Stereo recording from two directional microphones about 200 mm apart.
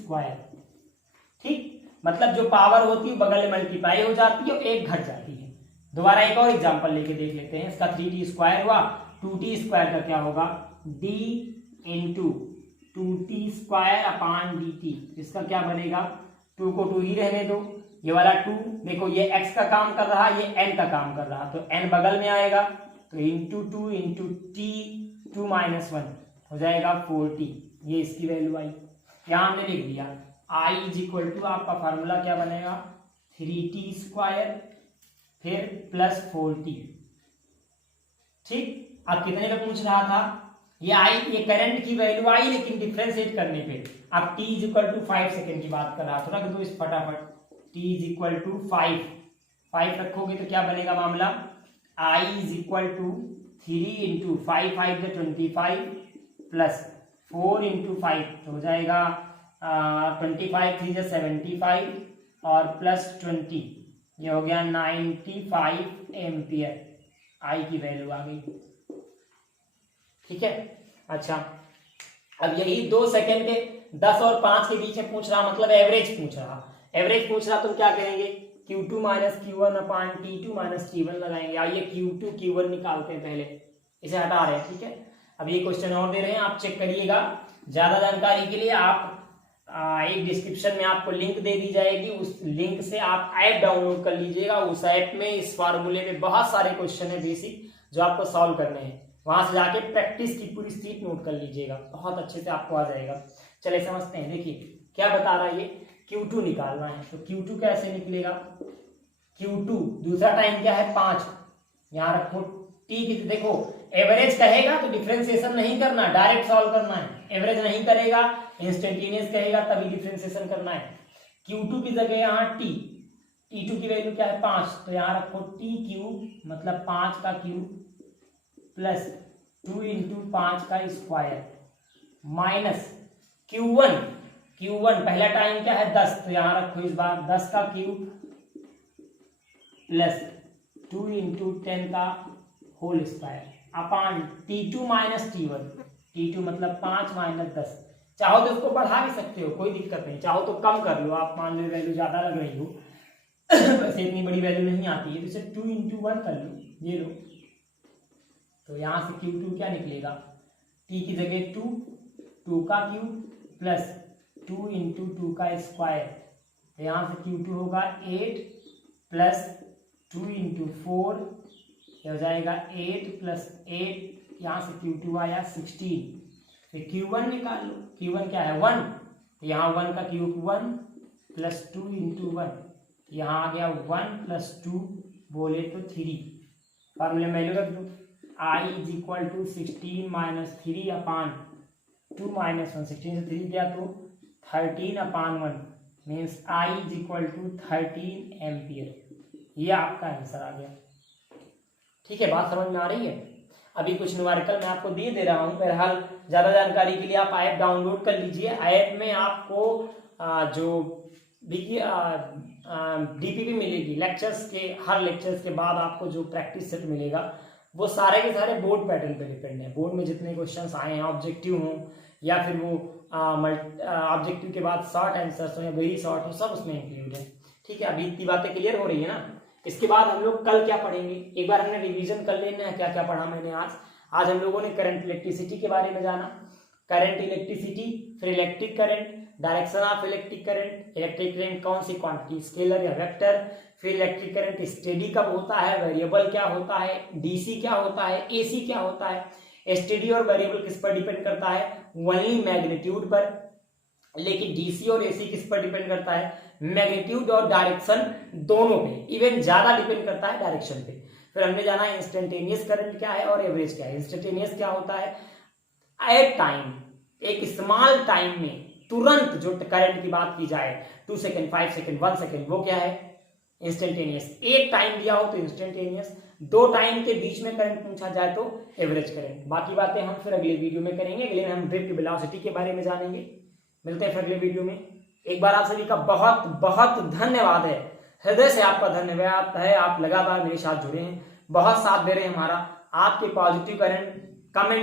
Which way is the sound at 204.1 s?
20° left (ahead or behind).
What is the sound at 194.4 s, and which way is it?
Speech, 10° left (ahead or behind).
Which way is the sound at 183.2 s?
20° left (ahead or behind).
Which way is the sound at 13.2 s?
15° left (ahead or behind).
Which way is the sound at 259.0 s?
20° left (ahead or behind).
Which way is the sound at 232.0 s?
25° left (ahead or behind).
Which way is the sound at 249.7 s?
20° left (ahead or behind).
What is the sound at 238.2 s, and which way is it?
A man's voice, 25° left (ahead or behind).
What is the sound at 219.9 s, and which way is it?
Speech, 20° left (ahead or behind).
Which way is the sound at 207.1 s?
20° left (ahead or behind).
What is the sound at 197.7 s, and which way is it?
Speech, 10° left (ahead or behind).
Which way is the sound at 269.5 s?
20° left (ahead or behind).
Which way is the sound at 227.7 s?
20° left (ahead or behind).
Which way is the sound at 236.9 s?
20° left (ahead or behind).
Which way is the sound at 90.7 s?
10° left (ahead or behind).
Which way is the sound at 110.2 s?
20° left (ahead or behind).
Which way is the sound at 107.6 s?
20° left (ahead or behind).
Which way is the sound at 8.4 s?
20° left (ahead or behind).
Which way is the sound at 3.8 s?
20° left (ahead or behind).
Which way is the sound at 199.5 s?
10° left (ahead or behind).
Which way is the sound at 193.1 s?
10° left (ahead or behind).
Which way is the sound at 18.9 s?
10° left (ahead or behind).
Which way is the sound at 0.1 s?
10° left (ahead or behind).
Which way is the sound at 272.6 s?
20° left (ahead or behind).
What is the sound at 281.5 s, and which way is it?
Speech, 15° left (ahead or behind).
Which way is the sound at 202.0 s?
20° left (ahead or behind).